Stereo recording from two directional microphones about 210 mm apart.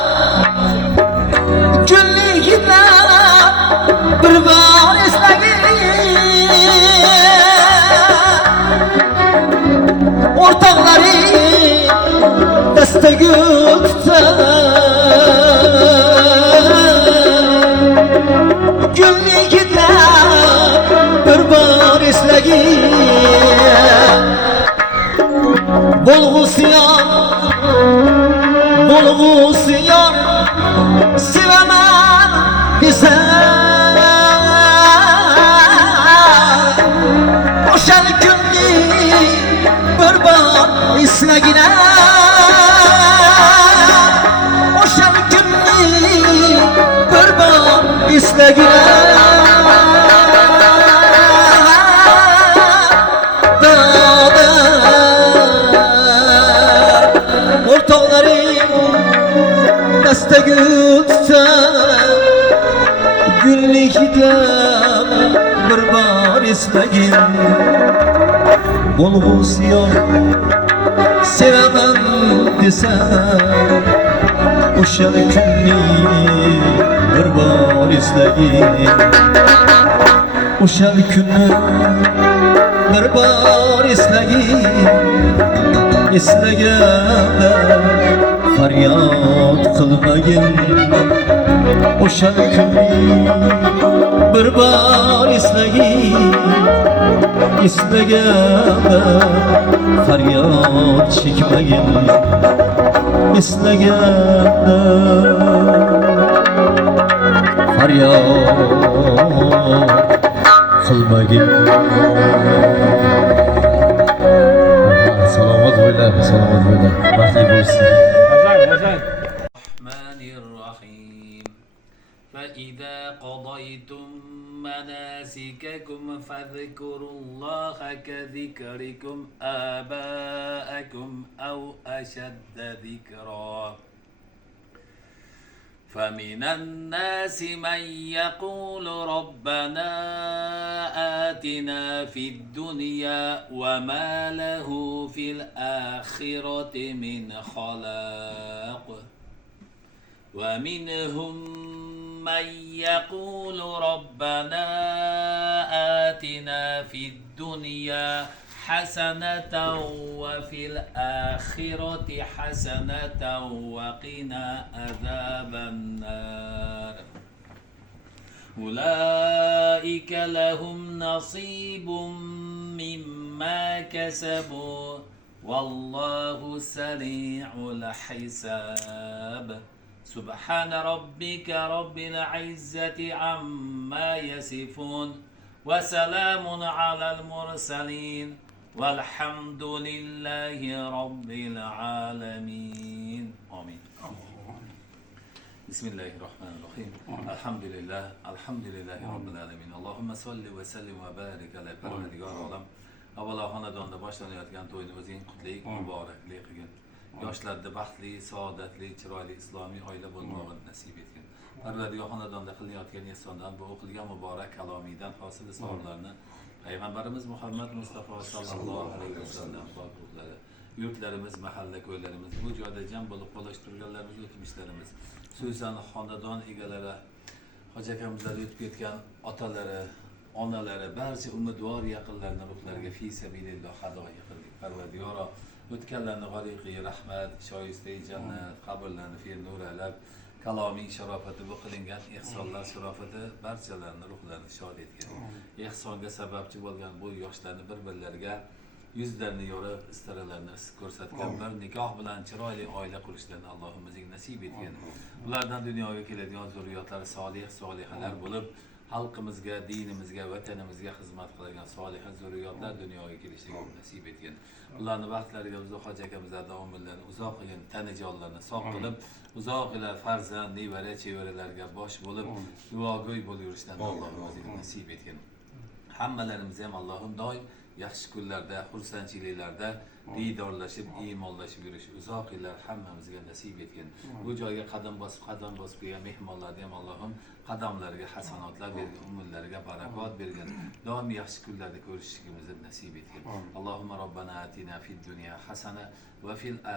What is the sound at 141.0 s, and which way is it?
Mantra, 5° right (ahead or behind).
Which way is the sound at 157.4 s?
Centre (ahead or behind).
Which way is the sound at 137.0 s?
5° left (ahead or behind).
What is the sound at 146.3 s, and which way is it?
Speech, 20° right (ahead or behind).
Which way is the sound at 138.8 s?
Centre (ahead or behind).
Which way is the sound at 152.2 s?
15° right (ahead or behind).